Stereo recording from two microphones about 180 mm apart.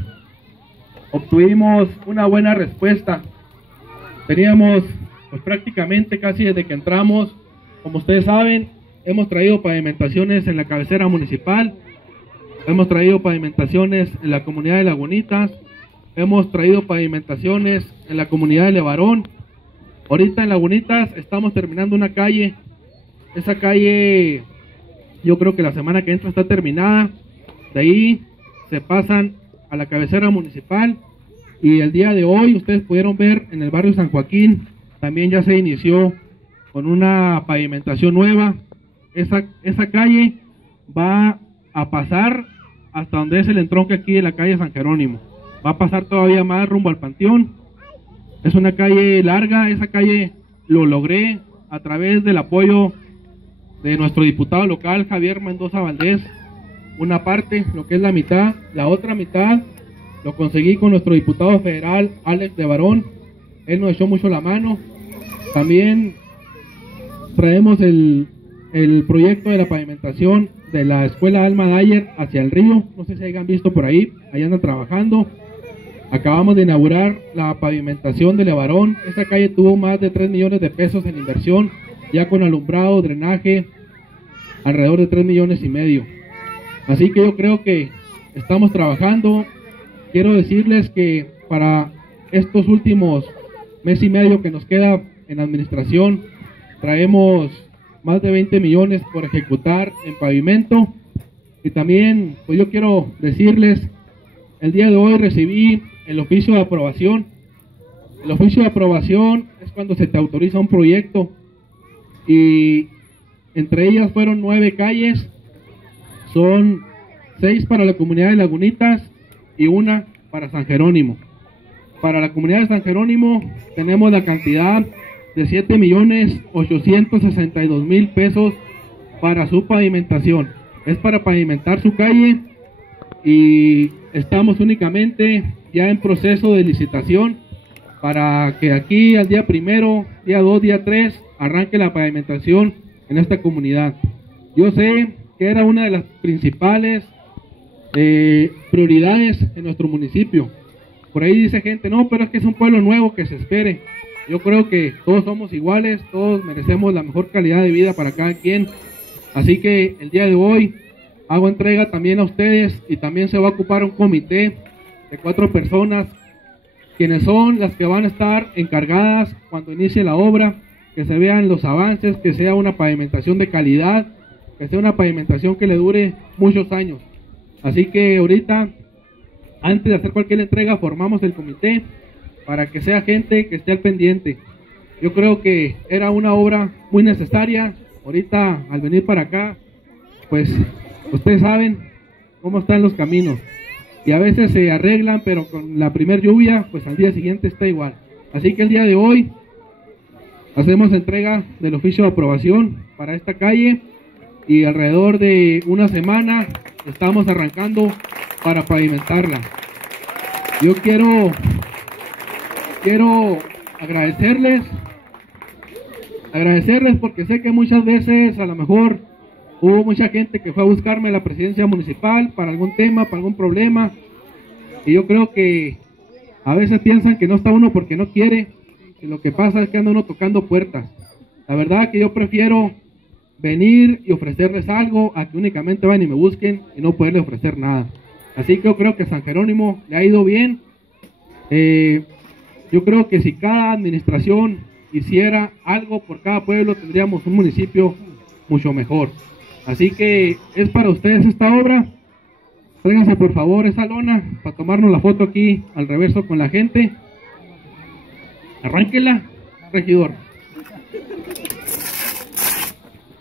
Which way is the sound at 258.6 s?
50° right (ahead or behind).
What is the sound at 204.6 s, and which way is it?
A man's voice, 40° right (ahead or behind).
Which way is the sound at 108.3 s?
35° right (ahead or behind).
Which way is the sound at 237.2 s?
40° right (ahead or behind).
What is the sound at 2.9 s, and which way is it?
Speech, 20° right (ahead or behind).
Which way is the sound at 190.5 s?
45° left (ahead or behind).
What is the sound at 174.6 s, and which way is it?
A man's voice, 35° right (ahead or behind).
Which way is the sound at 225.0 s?
60° right (ahead or behind).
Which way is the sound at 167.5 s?
30° right (ahead or behind).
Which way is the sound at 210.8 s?
35° right (ahead or behind).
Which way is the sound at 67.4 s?
35° right (ahead or behind).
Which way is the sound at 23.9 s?
35° right (ahead or behind).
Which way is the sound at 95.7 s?
35° right (ahead or behind).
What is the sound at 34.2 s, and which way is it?
Speech, 55° right (ahead or behind).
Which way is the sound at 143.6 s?
40° right (ahead or behind).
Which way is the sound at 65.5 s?
30° right (ahead or behind).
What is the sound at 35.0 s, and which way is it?
Speech, 40° right (ahead or behind).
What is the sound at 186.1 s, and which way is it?
A man's voice, 40° right (ahead or behind).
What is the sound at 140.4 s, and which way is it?
A man's voice, 35° right (ahead or behind).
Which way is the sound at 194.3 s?
35° right (ahead or behind).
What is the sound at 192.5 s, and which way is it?
A man's voice, 40° right (ahead or behind).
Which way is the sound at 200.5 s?
35° right (ahead or behind).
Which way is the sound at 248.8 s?
55° right (ahead or behind).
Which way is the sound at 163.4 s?
35° right (ahead or behind).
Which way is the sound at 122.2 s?
35° right (ahead or behind).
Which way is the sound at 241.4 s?
55° right (ahead or behind).